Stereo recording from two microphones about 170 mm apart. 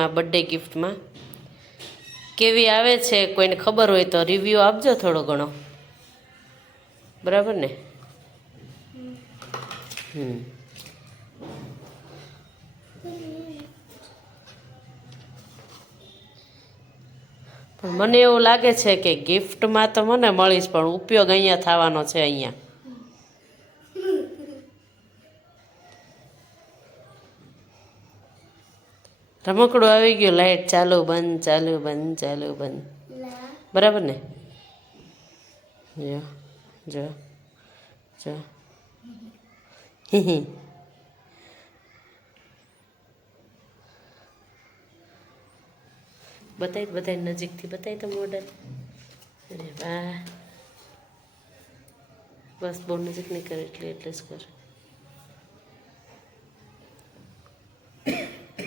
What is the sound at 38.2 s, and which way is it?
Speech, 15° left (ahead or behind).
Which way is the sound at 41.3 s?
15° left (ahead or behind).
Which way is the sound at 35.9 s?
15° left (ahead or behind).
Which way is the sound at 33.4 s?
15° left (ahead or behind).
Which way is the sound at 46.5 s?
10° left (ahead or behind).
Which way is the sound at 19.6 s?
10° left (ahead or behind).